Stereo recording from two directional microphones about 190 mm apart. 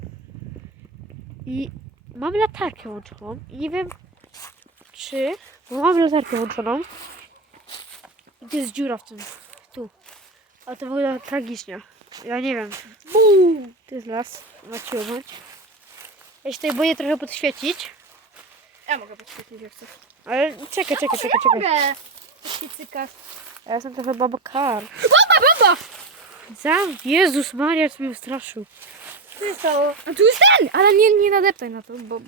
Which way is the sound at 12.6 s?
15° right (ahead or behind).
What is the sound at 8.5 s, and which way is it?
Speech, 5° right (ahead or behind).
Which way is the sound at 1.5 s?
5° right (ahead or behind).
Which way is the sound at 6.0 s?
20° right (ahead or behind).